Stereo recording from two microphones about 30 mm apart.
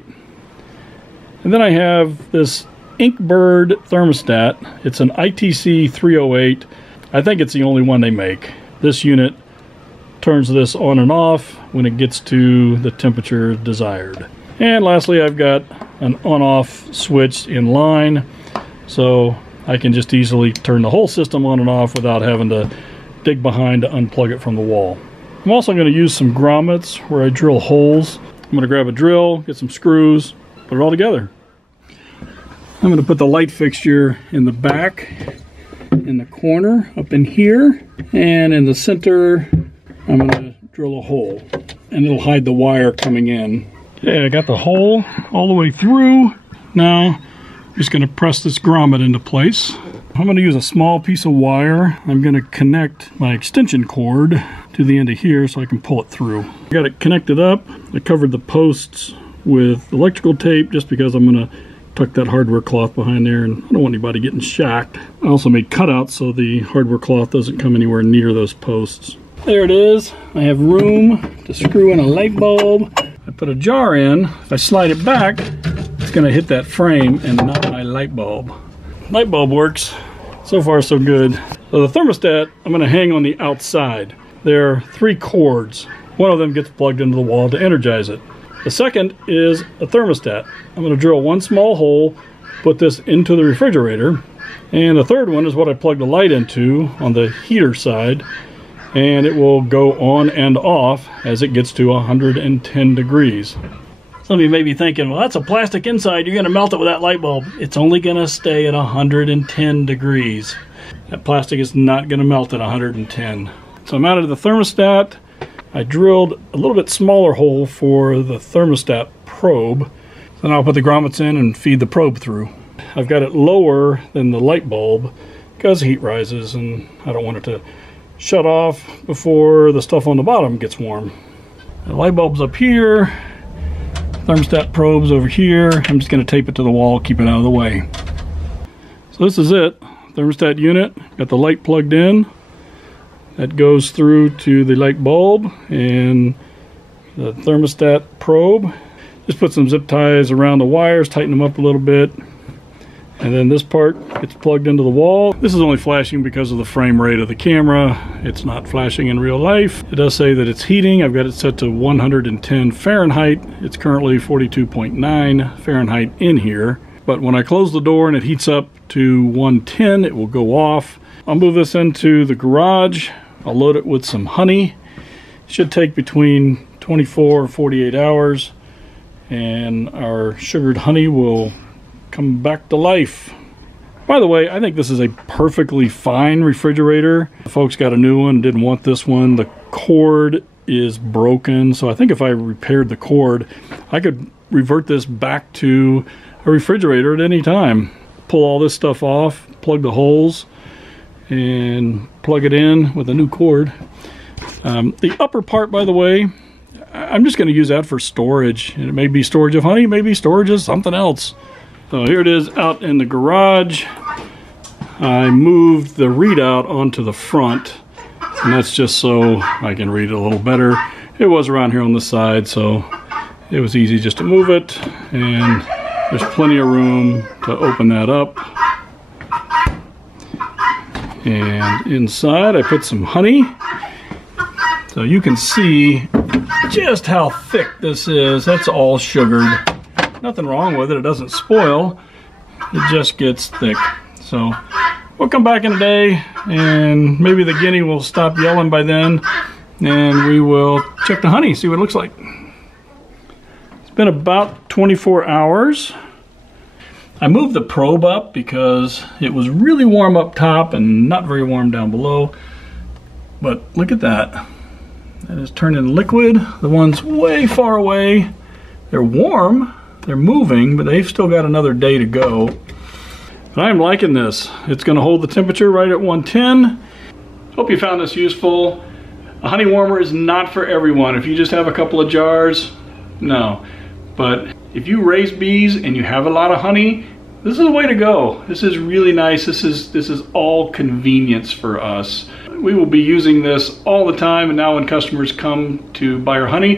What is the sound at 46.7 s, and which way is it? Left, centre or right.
Speech, left.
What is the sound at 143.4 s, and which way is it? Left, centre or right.
Speech, centre.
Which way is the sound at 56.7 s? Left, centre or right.
Centre.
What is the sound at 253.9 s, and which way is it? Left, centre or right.
Speech, centre.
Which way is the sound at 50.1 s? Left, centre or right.
Centre.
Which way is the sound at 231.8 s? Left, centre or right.
Centre.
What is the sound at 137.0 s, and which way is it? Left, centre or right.
Speech, centre.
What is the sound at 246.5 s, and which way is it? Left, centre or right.
Speech, centre.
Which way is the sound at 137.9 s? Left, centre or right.
Centre.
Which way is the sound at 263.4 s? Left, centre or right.
Centre.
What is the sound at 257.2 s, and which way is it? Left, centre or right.
Speech, centre.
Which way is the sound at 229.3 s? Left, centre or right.
Centre.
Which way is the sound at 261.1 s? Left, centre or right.
Centre.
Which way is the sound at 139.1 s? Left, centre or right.
Centre.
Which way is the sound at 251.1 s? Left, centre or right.
Centre.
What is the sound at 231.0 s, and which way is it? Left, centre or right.
Fowl, centre.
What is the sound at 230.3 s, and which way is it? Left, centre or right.
Chicken, right.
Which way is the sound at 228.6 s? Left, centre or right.
Centre.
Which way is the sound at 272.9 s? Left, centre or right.
Centre.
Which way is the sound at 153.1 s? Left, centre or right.
Centre.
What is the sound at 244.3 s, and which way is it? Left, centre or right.
Fowl, centre.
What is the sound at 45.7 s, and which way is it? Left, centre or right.
Speech, left.